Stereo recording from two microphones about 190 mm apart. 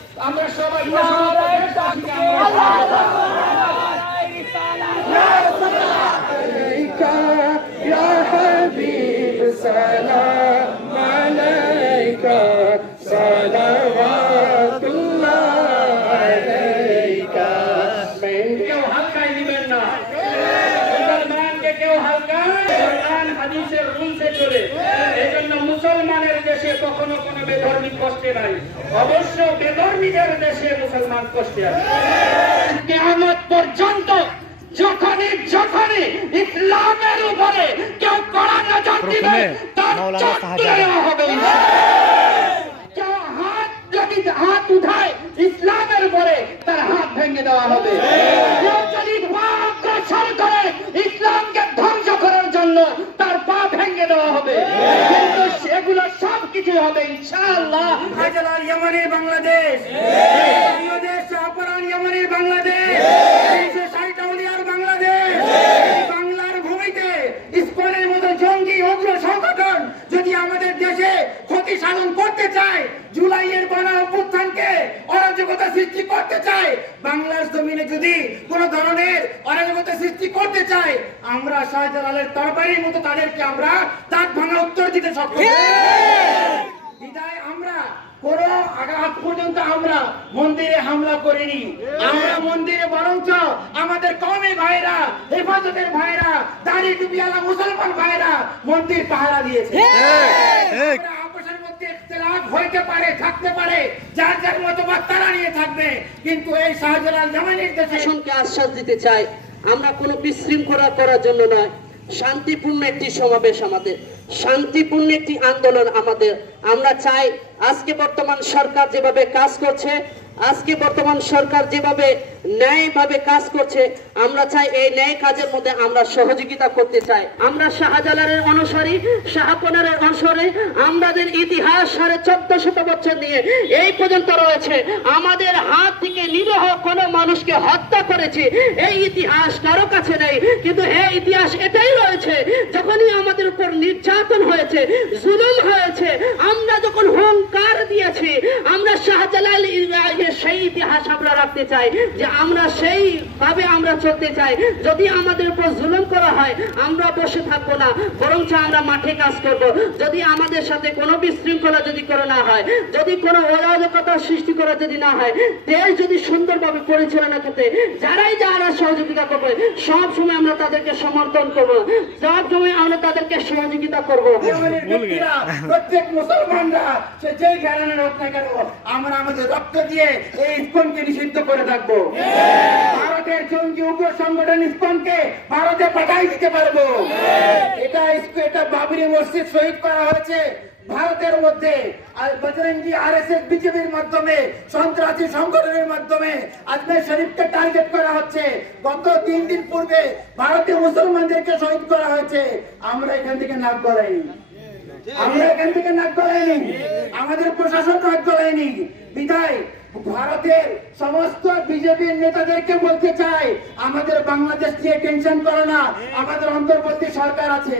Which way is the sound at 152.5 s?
65° right (ahead or behind).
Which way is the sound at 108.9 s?
60° right (ahead or behind).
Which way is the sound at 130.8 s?
65° right (ahead or behind).